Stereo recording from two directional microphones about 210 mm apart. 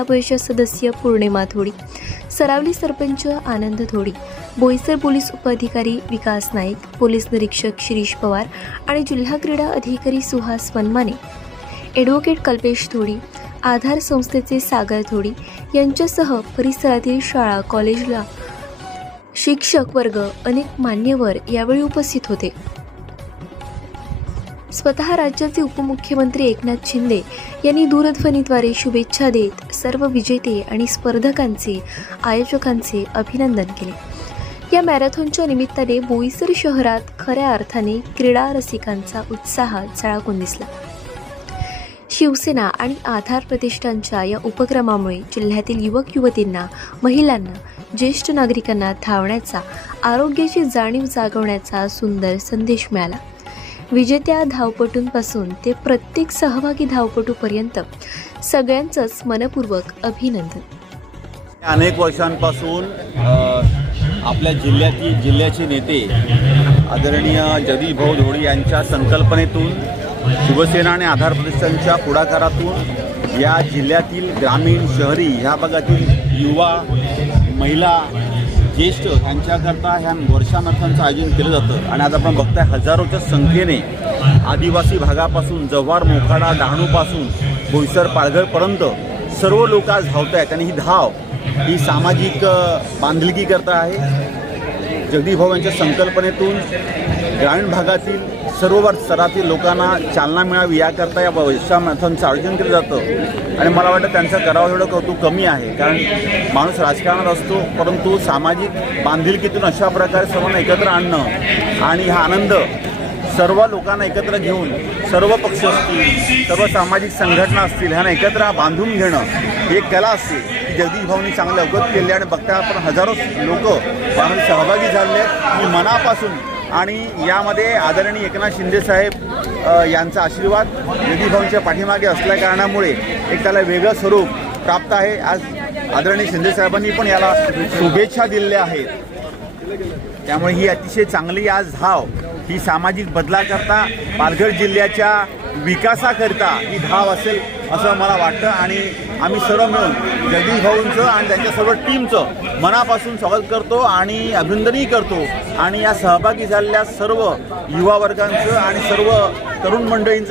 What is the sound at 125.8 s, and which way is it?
Speech, 25° right (ahead or behind).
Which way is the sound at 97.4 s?
15° right (ahead or behind).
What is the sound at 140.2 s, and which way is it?
A man's voice, 15° right (ahead or behind).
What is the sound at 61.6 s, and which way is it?
A man's voice, 15° right (ahead or behind).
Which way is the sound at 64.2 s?
25° right (ahead or behind).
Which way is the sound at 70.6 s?
10° right (ahead or behind).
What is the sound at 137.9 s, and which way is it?
A man's voice, 20° right (ahead or behind).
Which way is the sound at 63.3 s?
20° right (ahead or behind).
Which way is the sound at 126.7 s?
10° right (ahead or behind).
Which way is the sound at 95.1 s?
15° right (ahead or behind).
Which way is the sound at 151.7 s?
20° right (ahead or behind).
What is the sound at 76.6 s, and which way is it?
Speech, 30° right (ahead or behind).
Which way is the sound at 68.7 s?
10° right (ahead or behind).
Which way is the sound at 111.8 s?
15° right (ahead or behind).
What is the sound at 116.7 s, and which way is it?
A man's voice, 10° right (ahead or behind).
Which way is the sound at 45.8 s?
15° left (ahead or behind).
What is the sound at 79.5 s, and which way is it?
A man's voice, 25° right (ahead or behind).